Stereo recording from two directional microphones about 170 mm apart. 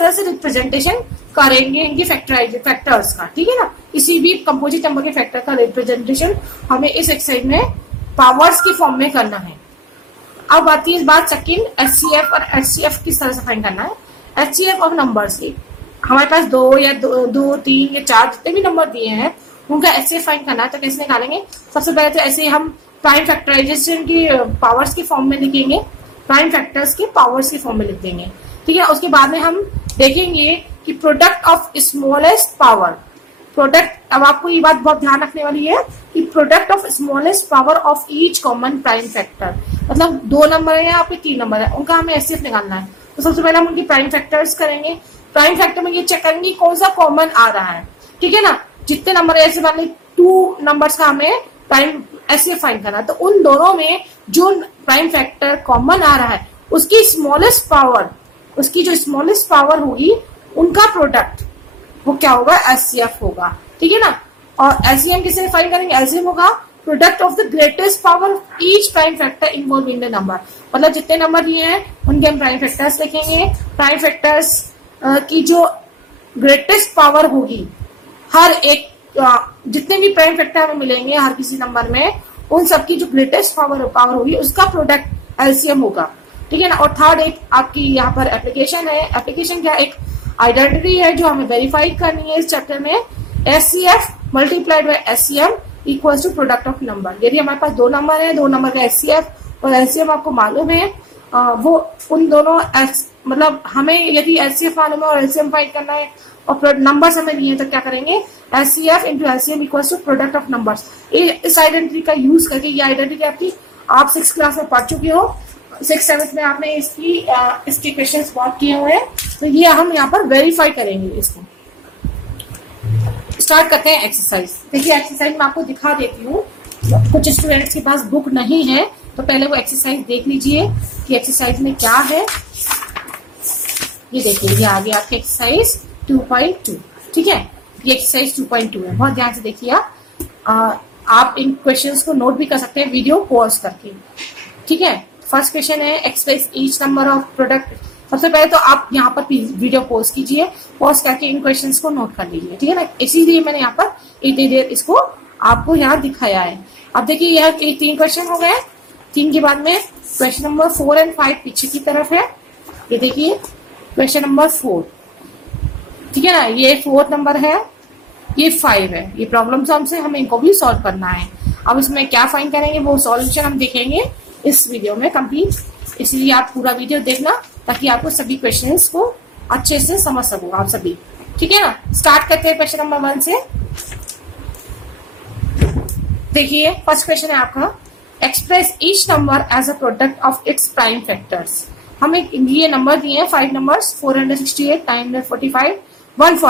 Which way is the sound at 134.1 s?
25° left (ahead or behind).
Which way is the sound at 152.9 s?
20° left (ahead or behind).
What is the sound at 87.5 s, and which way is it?
A woman's voice, 25° left (ahead or behind).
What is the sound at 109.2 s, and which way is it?
A woman's voice, 20° left (ahead or behind).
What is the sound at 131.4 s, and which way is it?
A woman's voice, 25° left (ahead or behind).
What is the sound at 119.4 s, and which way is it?
A woman's voice, 30° left (ahead or behind).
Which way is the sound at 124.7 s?
15° left (ahead or behind).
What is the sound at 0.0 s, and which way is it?
A woman's voice, 20° left (ahead or behind).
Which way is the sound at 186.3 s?
15° left (ahead or behind).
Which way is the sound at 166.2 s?
25° left (ahead or behind).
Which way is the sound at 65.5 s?
25° left (ahead or behind).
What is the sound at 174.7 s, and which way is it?
A woman's voice, 30° left (ahead or behind).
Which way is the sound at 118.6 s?
15° left (ahead or behind).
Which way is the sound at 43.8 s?
20° left (ahead or behind).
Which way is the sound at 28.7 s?
20° left (ahead or behind).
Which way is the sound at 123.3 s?
30° left (ahead or behind).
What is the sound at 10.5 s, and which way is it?
A woman's voice, 25° left (ahead or behind).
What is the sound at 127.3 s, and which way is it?
A woman's voice, 35° left (ahead or behind).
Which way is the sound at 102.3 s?
25° left (ahead or behind).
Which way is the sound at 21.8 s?
25° left (ahead or behind).